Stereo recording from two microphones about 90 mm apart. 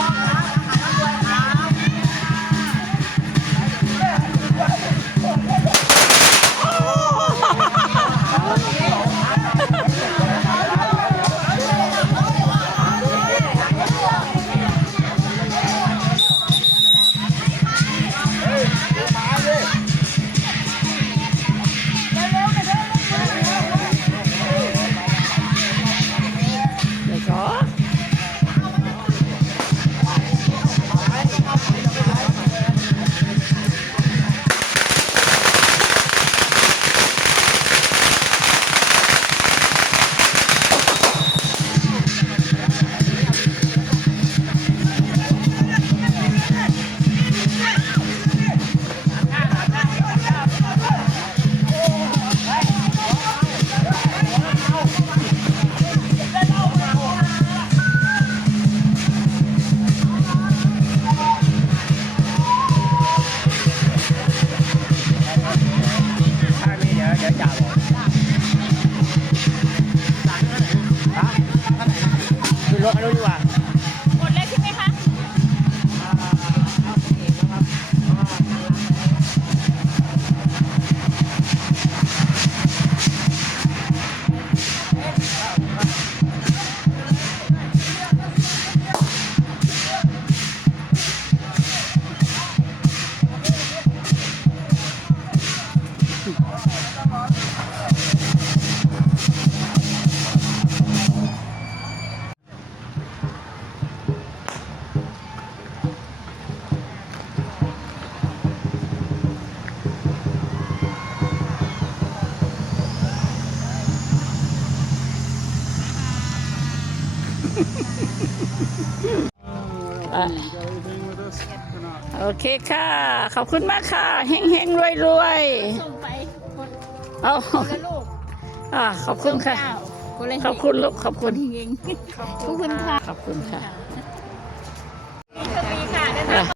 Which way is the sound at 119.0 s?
20° left (ahead or behind).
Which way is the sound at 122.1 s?
30° left (ahead or behind).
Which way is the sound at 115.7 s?
Centre (ahead or behind).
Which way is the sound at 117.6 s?
Centre (ahead or behind).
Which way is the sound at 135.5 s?
10° left (ahead or behind).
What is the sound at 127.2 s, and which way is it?
A man's voice, 50° left (ahead or behind).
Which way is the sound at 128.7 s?
30° left (ahead or behind).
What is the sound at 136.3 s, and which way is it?
Speech, 35° left (ahead or behind).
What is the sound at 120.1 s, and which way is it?
A man's voice, 50° left (ahead or behind).